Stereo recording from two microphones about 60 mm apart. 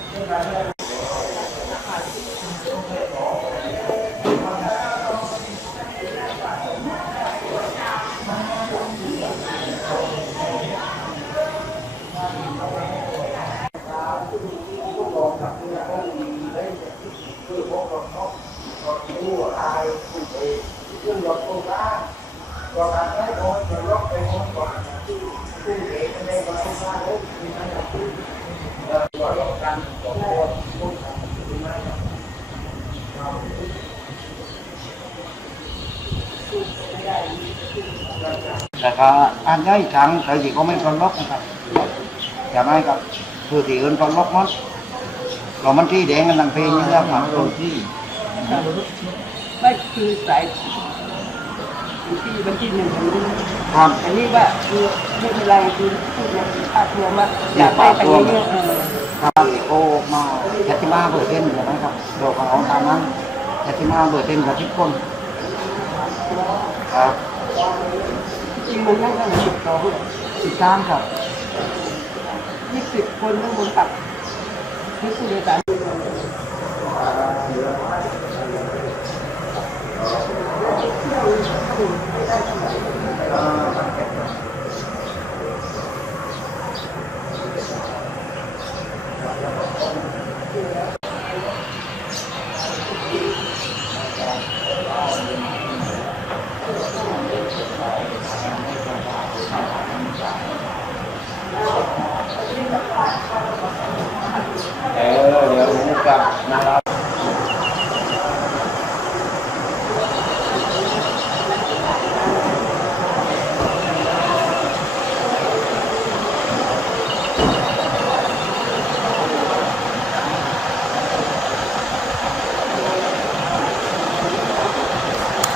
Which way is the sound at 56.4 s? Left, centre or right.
Centre.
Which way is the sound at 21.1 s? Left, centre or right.
Left.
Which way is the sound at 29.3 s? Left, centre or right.
Centre.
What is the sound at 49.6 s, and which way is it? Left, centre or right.
Speech, right.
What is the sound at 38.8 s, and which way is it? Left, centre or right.
Speech, centre.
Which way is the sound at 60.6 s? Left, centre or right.
Centre.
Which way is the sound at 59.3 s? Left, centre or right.
Centre.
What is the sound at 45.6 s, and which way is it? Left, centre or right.
A man's voice, centre.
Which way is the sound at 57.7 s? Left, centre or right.
Centre.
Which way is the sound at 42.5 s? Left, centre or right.
Centre.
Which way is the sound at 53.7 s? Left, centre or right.
Centre.